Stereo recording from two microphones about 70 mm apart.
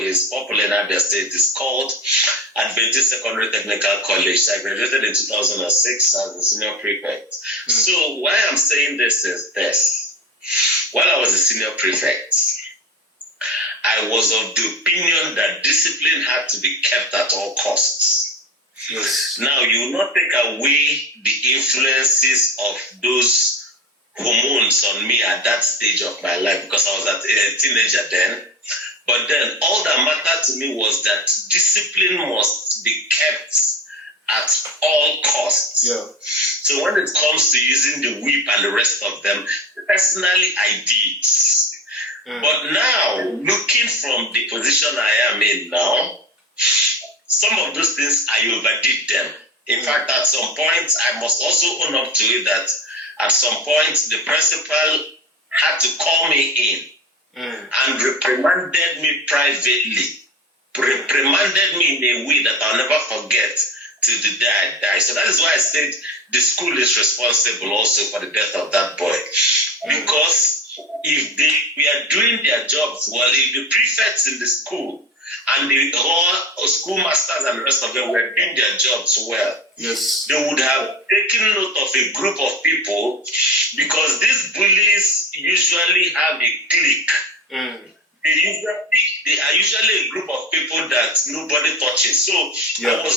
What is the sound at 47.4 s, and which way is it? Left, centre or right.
Speech, centre.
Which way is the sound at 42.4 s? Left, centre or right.
Centre.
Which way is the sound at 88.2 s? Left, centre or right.
Centre.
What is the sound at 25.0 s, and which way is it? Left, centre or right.
Speech, centre.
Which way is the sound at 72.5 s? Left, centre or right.
Centre.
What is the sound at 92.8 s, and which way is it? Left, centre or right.
Speech, centre.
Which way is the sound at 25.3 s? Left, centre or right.
Centre.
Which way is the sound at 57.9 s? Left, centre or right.
Centre.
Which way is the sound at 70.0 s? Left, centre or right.
Centre.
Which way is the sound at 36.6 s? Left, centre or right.
Centre.